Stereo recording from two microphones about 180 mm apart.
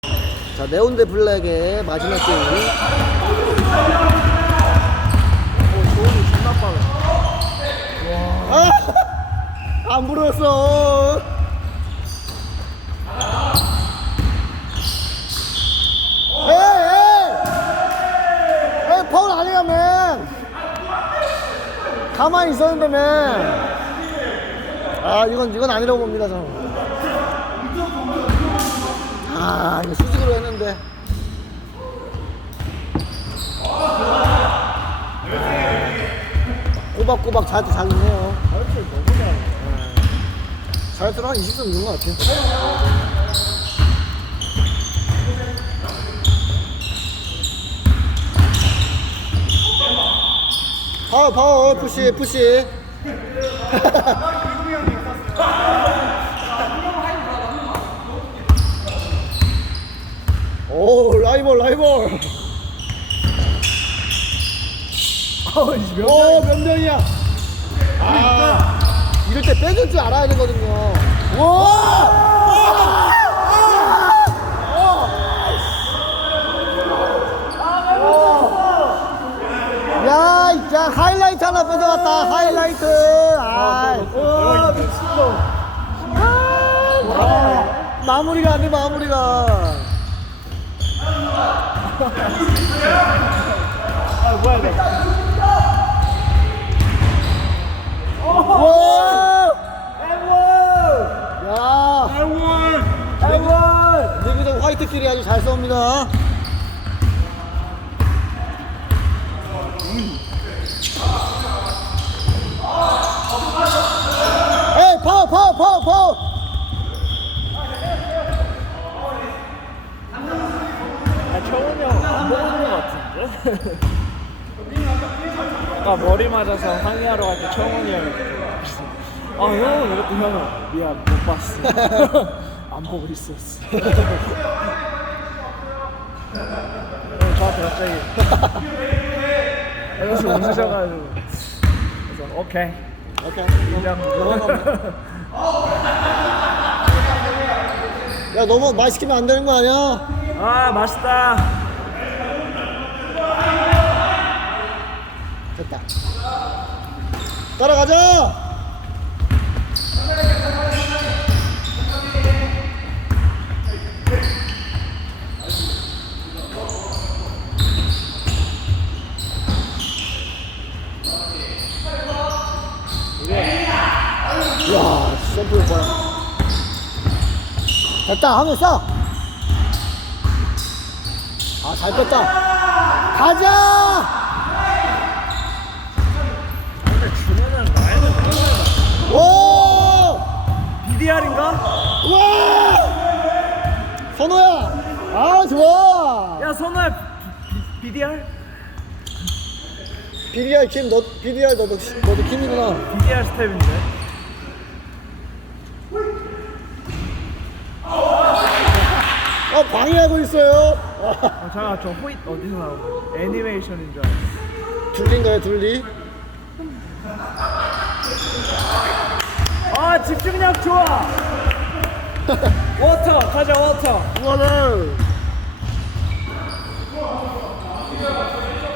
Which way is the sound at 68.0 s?
50° right (ahead or behind).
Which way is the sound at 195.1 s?
35° right (ahead or behind).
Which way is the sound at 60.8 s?
45° right (ahead or behind).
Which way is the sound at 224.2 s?
15° left (ahead or behind).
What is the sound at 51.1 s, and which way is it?
Speech, 40° right (ahead or behind).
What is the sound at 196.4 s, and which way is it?
A man's voice, 10° left (ahead or behind).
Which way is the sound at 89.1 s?
15° right (ahead or behind).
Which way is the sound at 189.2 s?
20° right (ahead or behind).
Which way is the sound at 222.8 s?
60° left (ahead or behind).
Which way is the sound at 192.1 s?
45° right (ahead or behind).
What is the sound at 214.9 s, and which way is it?
A man's voice, 45° right (ahead or behind).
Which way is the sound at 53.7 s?
40° right (ahead or behind).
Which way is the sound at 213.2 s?
10° left (ahead or behind).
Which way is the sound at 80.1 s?
20° left (ahead or behind).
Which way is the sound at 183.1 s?
30° left (ahead or behind).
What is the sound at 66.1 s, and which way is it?
Speech, 50° right (ahead or behind).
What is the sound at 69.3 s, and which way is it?
Speech, 15° left (ahead or behind).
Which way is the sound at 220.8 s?
45° left (ahead or behind).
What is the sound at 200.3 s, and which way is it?
Speech, 45° right (ahead or behind).